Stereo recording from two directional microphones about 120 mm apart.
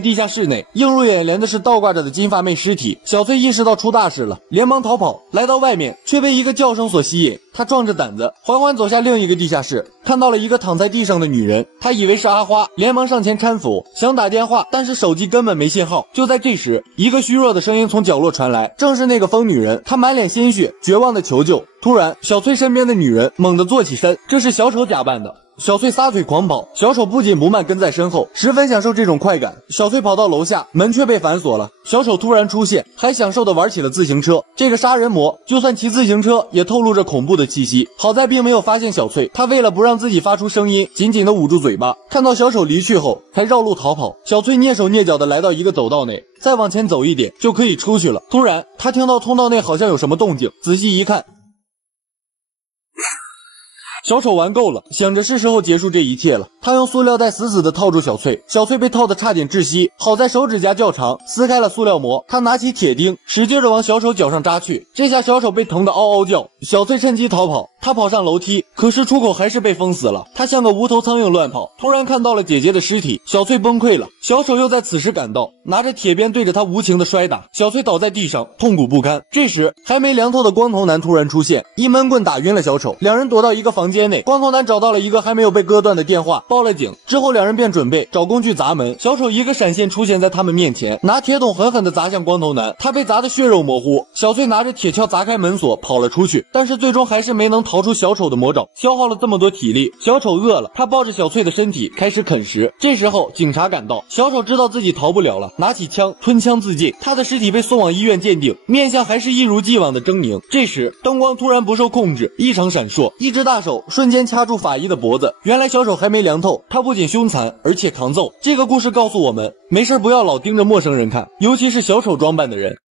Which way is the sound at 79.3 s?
45° right (ahead or behind).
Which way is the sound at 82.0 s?
30° right (ahead or behind).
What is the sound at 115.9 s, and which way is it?
Speech, 35° right (ahead or behind).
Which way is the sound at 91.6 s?
45° right (ahead or behind).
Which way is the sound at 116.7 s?
50° right (ahead or behind).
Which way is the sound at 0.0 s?
50° right (ahead or behind).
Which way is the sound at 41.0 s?
40° right (ahead or behind).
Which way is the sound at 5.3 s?
50° right (ahead or behind).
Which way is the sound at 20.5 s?
35° right (ahead or behind).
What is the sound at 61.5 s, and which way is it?
Speech, 40° right (ahead or behind).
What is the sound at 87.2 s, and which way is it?
Speech, 35° right (ahead or behind).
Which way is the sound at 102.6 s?
50° right (ahead or behind).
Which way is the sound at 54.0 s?
50° right (ahead or behind).